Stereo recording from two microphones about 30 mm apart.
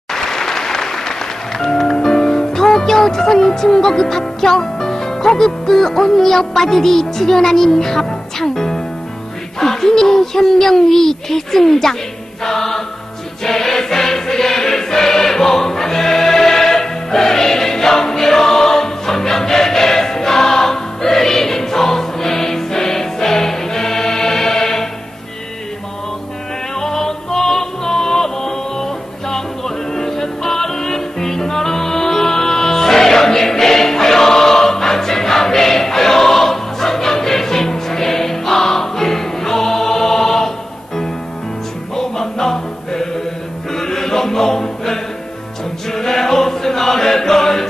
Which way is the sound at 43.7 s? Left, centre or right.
Centre.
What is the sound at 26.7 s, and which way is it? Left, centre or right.
Music, centre.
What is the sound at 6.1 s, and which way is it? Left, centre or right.
Speech, centre.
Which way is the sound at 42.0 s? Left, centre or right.
Centre.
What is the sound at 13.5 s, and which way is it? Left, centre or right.
Music, centre.